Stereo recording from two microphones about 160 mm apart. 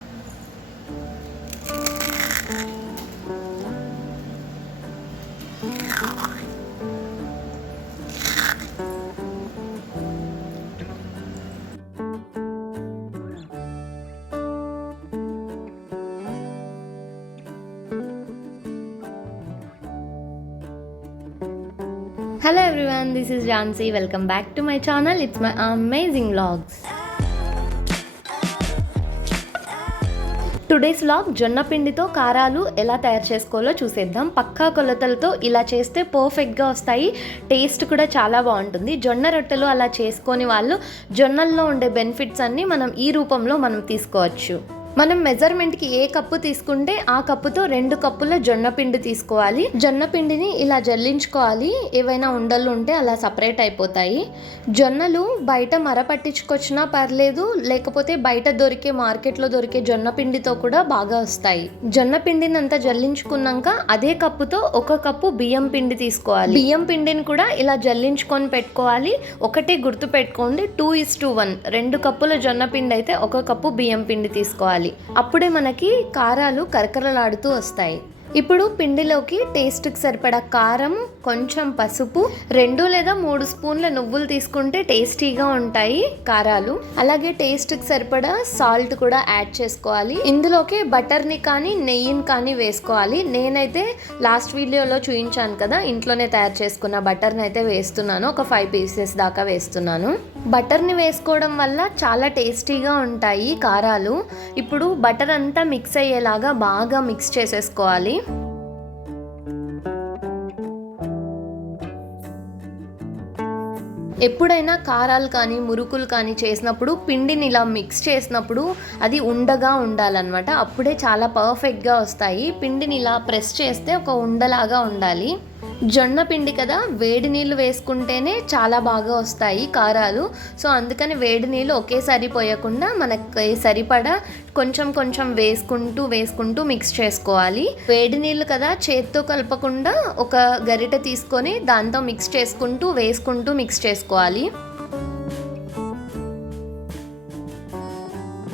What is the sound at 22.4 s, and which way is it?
A woman's voice, 15° left (ahead or behind).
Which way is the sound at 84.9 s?
10° left (ahead or behind).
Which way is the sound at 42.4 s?
5° left (ahead or behind).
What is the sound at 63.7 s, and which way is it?
A woman's voice, 15° left (ahead or behind).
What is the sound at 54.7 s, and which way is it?
A woman's voice, 20° left (ahead or behind).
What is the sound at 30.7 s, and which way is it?
A woman's voice, 15° left (ahead or behind).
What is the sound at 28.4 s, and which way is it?
Music, centre (ahead or behind).